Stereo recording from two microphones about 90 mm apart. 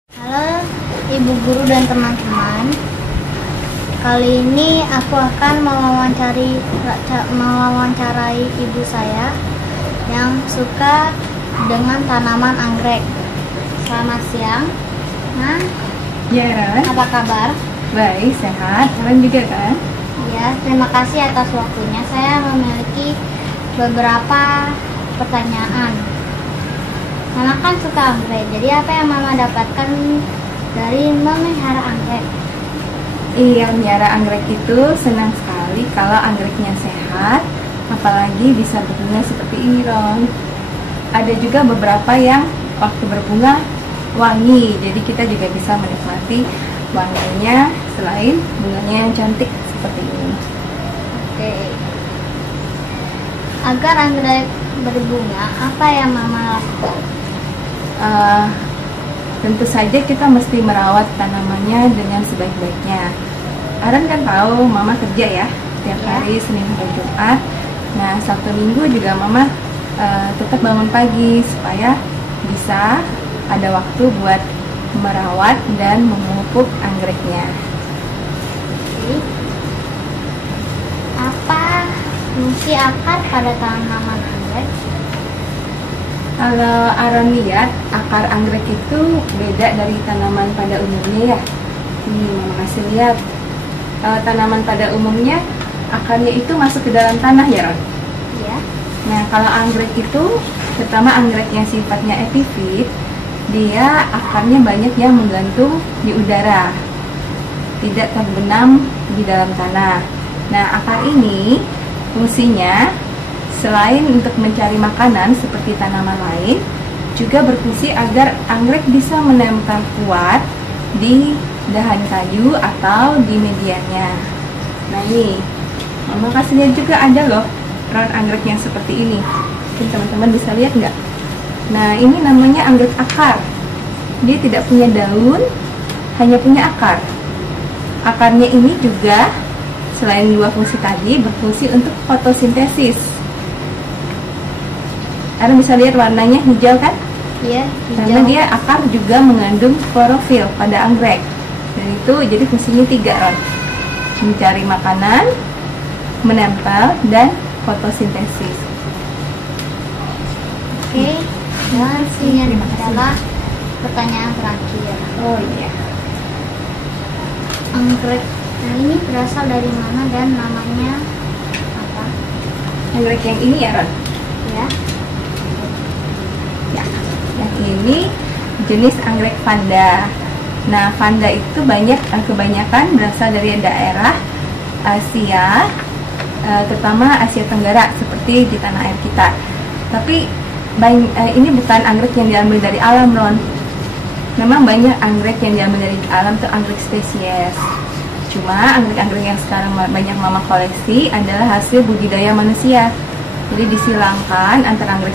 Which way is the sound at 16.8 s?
20° left (ahead or behind).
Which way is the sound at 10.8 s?
20° left (ahead or behind).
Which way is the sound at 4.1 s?
20° left (ahead or behind).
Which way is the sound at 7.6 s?
15° left (ahead or behind).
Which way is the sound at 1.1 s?
20° left (ahead or behind).